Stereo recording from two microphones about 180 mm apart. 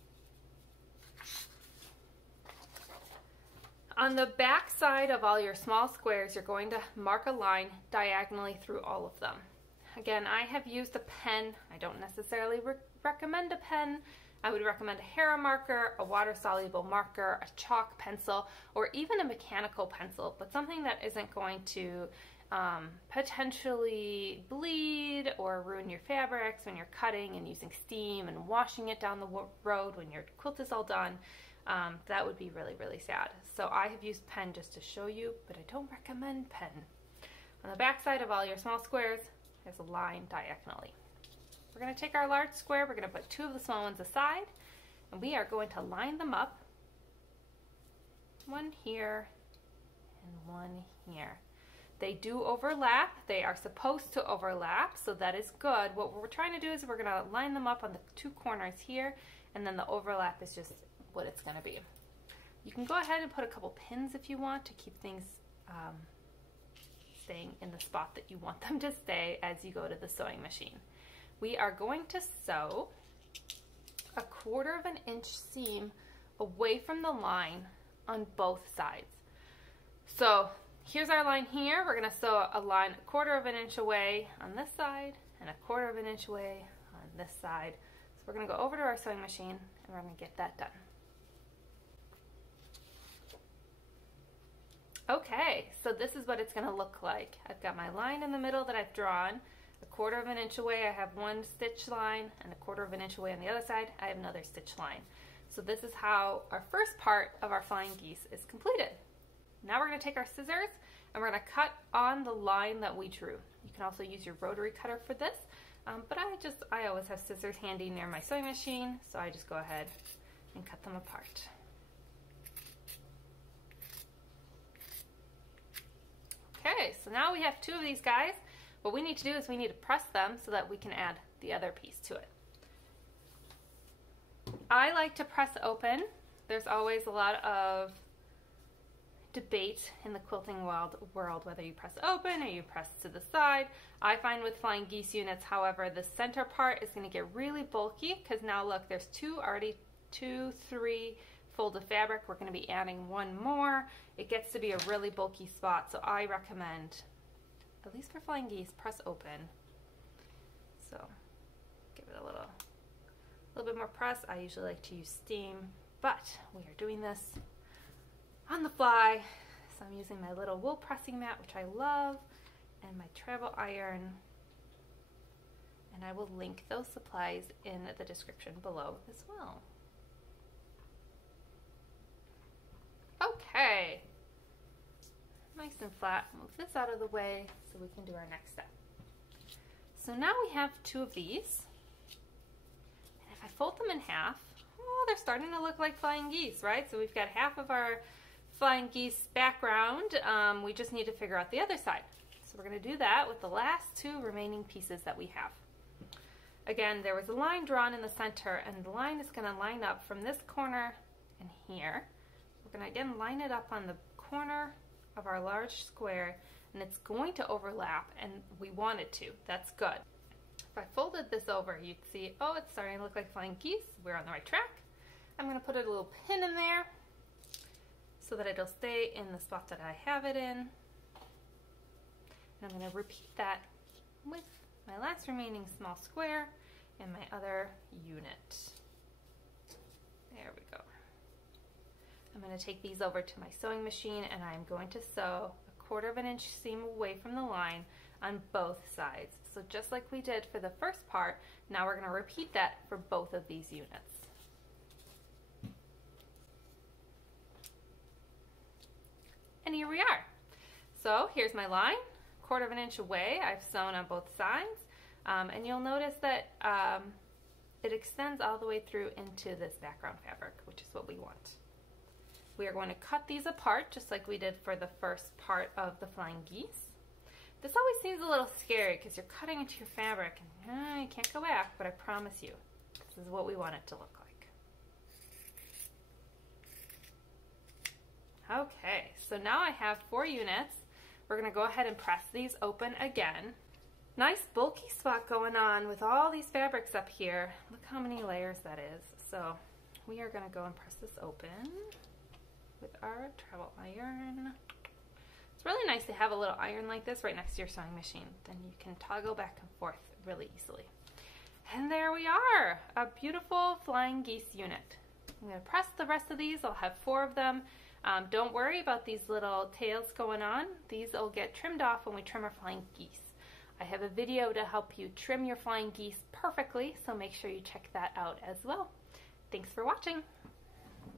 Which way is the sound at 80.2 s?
5° right (ahead or behind).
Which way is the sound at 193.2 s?
5° right (ahead or behind).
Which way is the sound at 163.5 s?
Centre (ahead or behind).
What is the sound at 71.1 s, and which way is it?
A woman's voice, 5° right (ahead or behind).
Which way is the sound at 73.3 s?
5° right (ahead or behind).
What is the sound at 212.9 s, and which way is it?
A woman's voice, 5° right (ahead or behind).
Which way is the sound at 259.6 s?
5° right (ahead or behind).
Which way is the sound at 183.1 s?
5° right (ahead or behind).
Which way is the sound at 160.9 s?
Centre (ahead or behind).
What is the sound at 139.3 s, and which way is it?
Speech, 5° right (ahead or behind).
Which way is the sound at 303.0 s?
5° right (ahead or behind).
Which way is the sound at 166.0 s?
5° right (ahead or behind).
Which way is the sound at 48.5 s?
5° right (ahead or behind).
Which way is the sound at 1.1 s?
5° left (ahead or behind).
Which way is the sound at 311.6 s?
5° right (ahead or behind).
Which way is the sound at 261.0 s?
5° right (ahead or behind).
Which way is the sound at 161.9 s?
Centre (ahead or behind).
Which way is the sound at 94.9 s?
5° right (ahead or behind).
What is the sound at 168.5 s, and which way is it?
A woman's voice, 5° right (ahead or behind).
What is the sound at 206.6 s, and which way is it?
A woman's voice, 5° right (ahead or behind).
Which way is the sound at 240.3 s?
5° right (ahead or behind).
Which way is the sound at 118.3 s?
5° right (ahead or behind).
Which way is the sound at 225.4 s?
20° right (ahead or behind).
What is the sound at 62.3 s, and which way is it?
A woman's voice, 5° right (ahead or behind).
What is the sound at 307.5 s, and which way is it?
A woman's voice, 5° right (ahead or behind).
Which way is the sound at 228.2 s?
Centre (ahead or behind).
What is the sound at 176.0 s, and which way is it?
A woman's voice, centre (ahead or behind).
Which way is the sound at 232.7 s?
Centre (ahead or behind).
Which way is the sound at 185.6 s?
5° right (ahead or behind).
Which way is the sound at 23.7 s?
5° right (ahead or behind).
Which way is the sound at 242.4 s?
5° right (ahead or behind).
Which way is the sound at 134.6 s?
5° left (ahead or behind).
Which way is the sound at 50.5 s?
10° right (ahead or behind).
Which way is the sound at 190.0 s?
5° right (ahead or behind).